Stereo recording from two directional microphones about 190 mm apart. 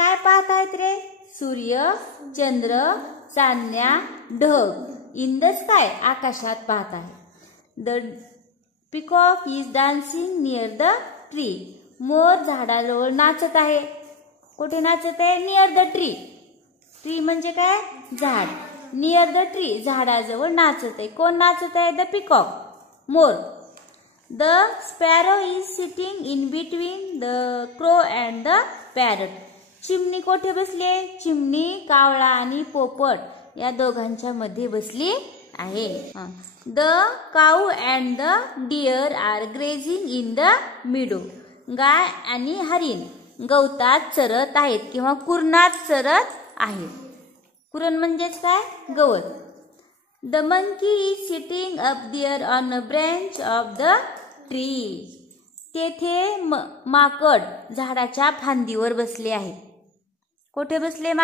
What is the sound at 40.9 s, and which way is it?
A woman's voice, 25° left (ahead or behind).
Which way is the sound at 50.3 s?
25° left (ahead or behind).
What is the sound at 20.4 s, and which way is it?
A woman's voice, 30° left (ahead or behind).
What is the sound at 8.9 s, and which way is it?
A woman's voice, 35° left (ahead or behind).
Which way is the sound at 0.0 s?
40° left (ahead or behind).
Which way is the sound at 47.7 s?
20° left (ahead or behind).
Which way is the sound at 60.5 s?
Centre (ahead or behind).